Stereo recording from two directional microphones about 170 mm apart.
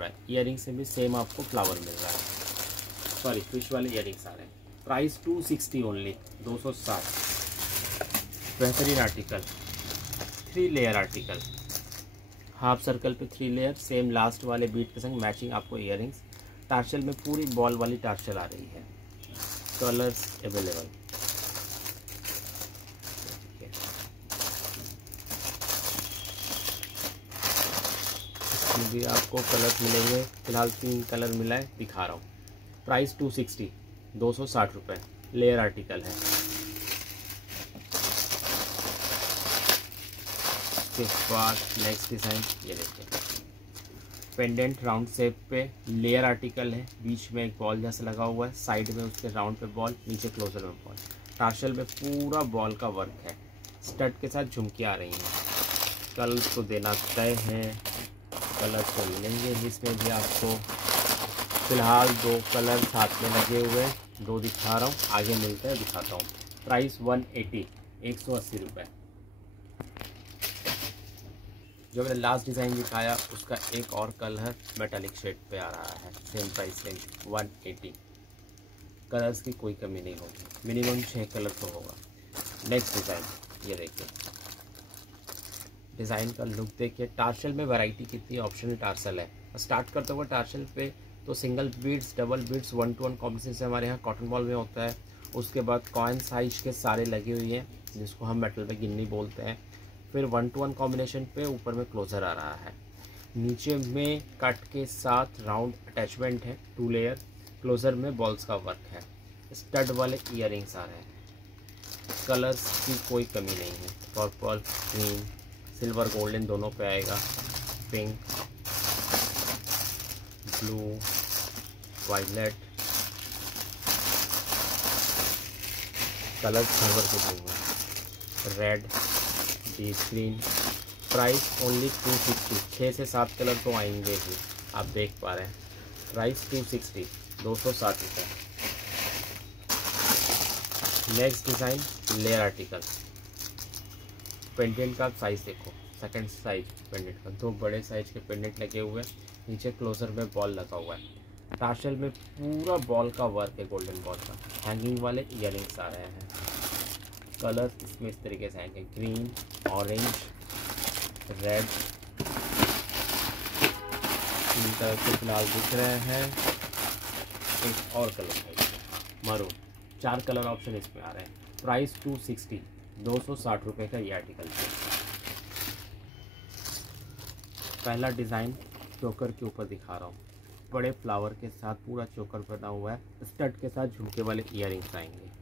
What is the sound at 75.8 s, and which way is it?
Speech, 30° right (ahead or behind).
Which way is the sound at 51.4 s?
25° right (ahead or behind).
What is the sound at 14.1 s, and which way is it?
Speech, 45° right (ahead or behind).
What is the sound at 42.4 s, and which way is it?
Speech, 25° right (ahead or behind).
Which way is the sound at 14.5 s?
25° right (ahead or behind).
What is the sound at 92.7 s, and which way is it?
Speech, 40° right (ahead or behind).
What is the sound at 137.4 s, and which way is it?
Speech, 15° right (ahead or behind).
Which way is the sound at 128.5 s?
15° right (ahead or behind).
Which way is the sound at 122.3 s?
25° right (ahead or behind).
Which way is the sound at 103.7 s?
30° right (ahead or behind).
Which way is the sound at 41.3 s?
15° right (ahead or behind).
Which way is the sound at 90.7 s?
30° right (ahead or behind).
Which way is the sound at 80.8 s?
40° right (ahead or behind).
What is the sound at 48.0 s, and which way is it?
Speech, 25° right (ahead or behind).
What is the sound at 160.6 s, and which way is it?
Crumpling, 40° right (ahead or behind).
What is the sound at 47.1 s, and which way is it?
Speech, 30° right (ahead or behind).